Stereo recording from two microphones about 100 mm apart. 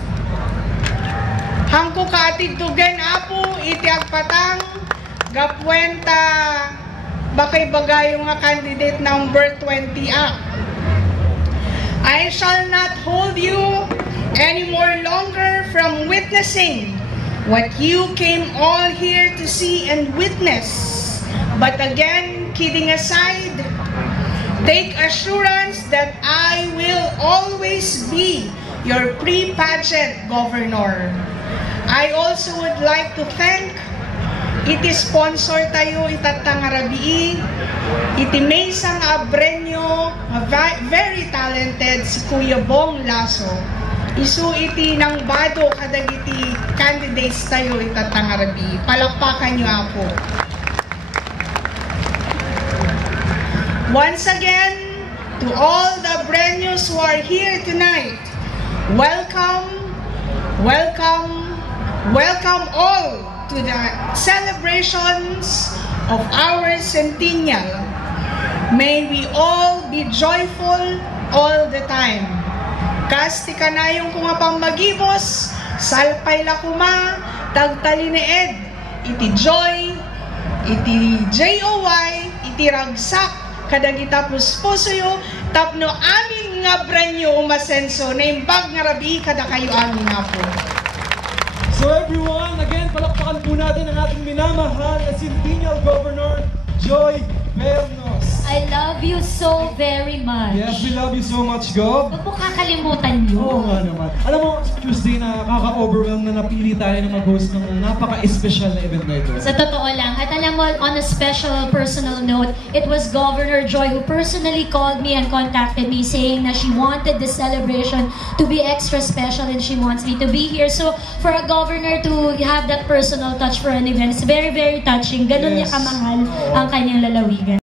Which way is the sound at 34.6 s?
10° left (ahead or behind).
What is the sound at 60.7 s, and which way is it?
A man's voice, 10° left (ahead or behind).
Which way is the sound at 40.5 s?
10° left (ahead or behind).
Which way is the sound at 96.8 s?
10° left (ahead or behind).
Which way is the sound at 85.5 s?
10° left (ahead or behind).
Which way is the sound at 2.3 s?
20° left (ahead or behind).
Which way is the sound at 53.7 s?
5° left (ahead or behind).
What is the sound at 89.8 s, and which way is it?
A man's voice, 10° right (ahead or behind).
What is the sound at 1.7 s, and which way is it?
Speech, 10° left (ahead or behind).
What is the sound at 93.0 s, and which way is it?
A woman's voice, 5° left (ahead or behind).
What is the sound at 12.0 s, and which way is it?
Speech, 10° left (ahead or behind).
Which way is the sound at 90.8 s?
5° right (ahead or behind).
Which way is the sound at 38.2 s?
10° left (ahead or behind).